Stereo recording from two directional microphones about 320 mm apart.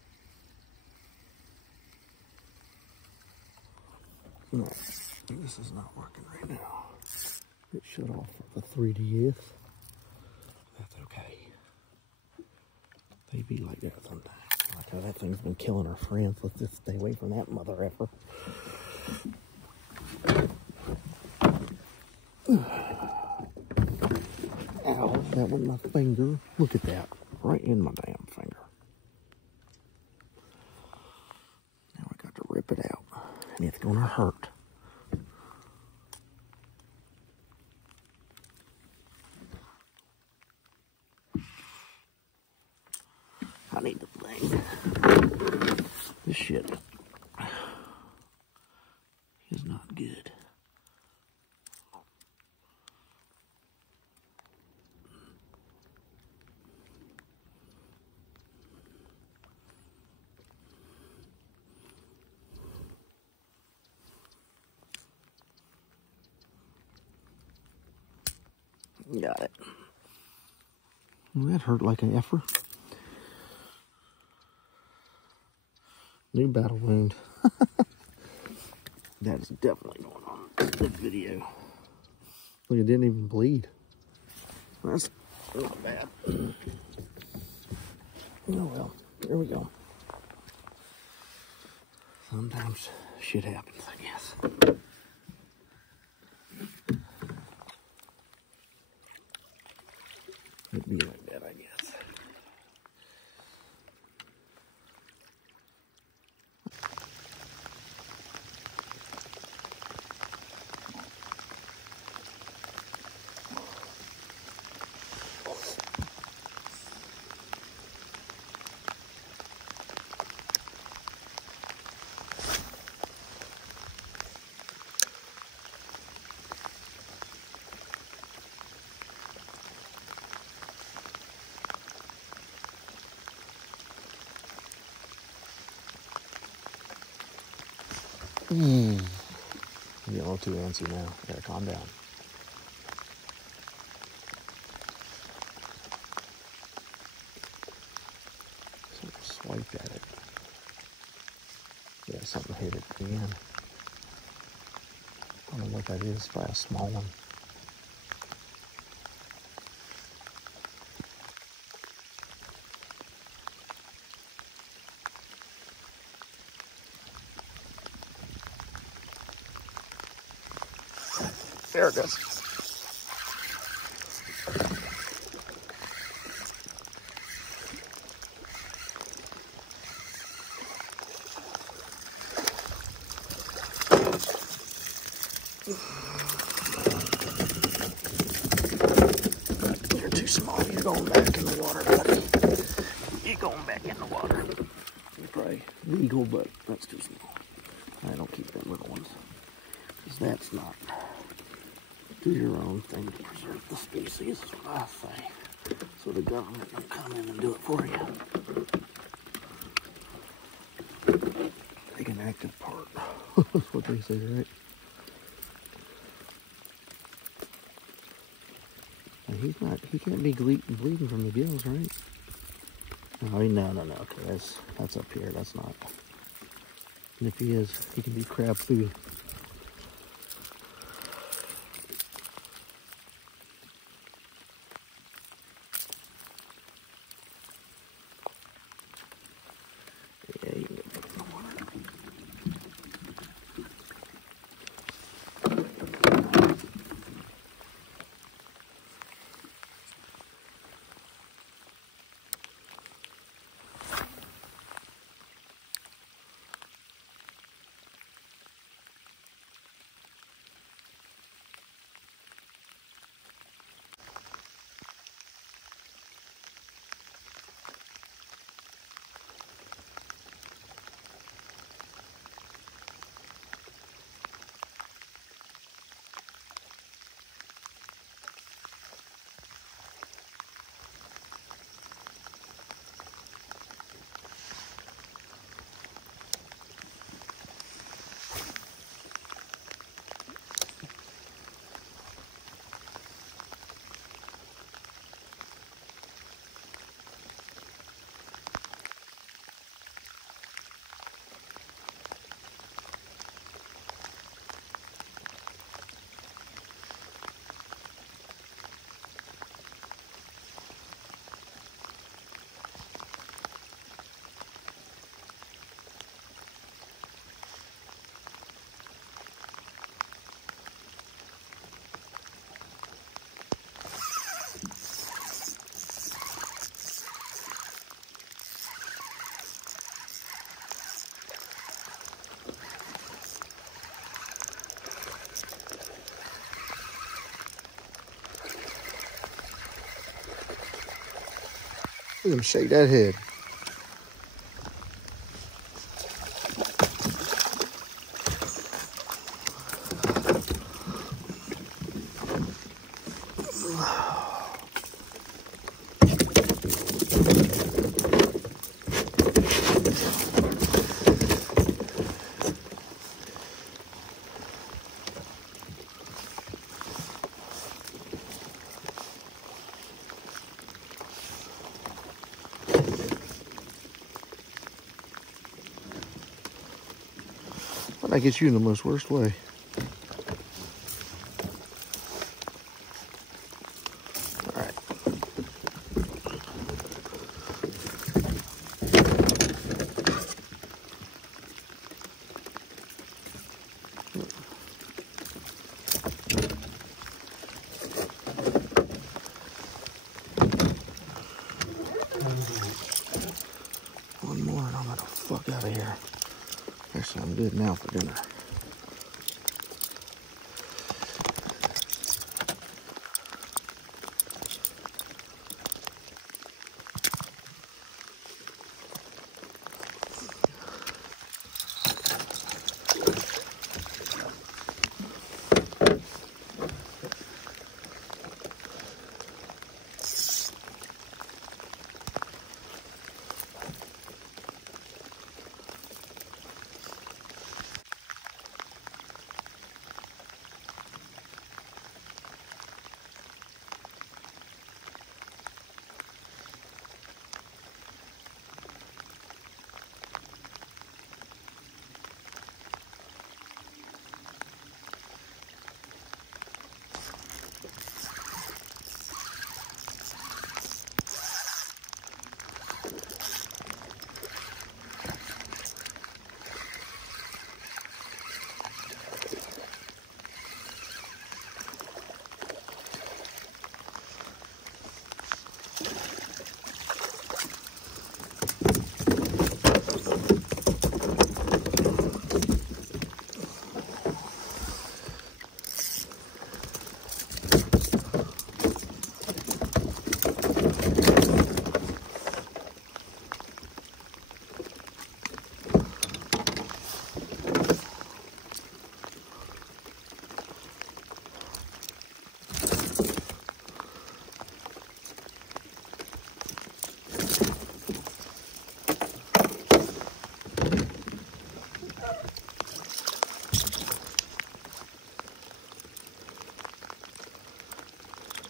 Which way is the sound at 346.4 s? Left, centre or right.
Centre.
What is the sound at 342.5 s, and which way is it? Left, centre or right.
Speech, centre.